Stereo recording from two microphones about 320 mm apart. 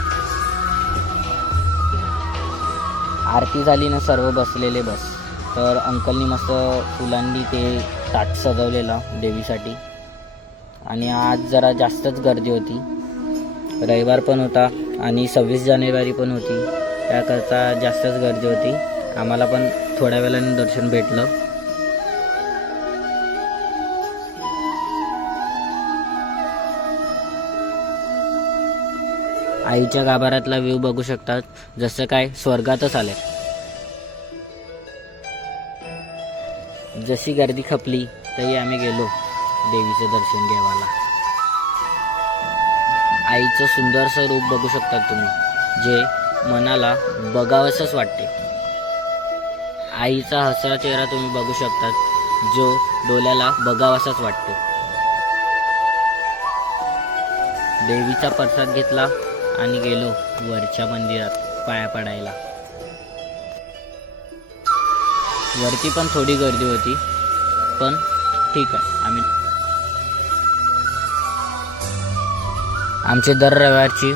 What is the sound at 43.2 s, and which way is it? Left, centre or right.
Speech, centre.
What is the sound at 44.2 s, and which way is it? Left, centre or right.
Speech, centre.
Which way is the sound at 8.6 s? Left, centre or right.
Centre.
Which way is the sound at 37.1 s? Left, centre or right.
Centre.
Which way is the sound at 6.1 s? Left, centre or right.
Centre.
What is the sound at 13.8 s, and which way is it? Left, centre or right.
Speech, centre.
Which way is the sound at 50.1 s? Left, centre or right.
Centre.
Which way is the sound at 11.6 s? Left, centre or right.
Centre.